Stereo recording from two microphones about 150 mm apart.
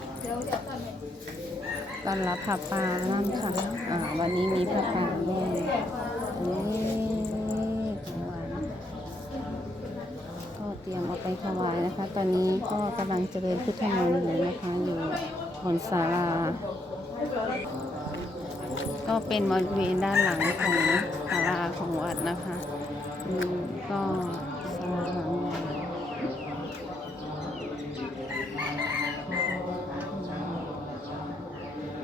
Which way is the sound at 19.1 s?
Centre (ahead or behind).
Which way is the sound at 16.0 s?
20° right (ahead or behind).